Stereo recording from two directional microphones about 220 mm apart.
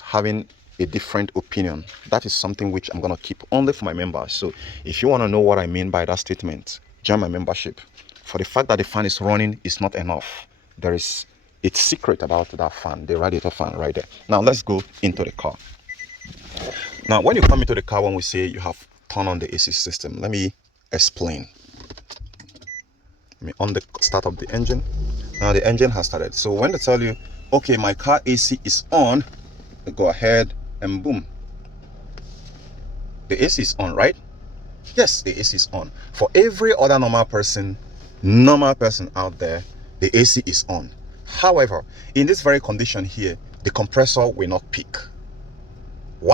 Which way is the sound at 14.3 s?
25° right (ahead or behind).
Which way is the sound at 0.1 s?
30° right (ahead or behind).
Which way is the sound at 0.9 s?
15° right (ahead or behind).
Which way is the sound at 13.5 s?
10° right (ahead or behind).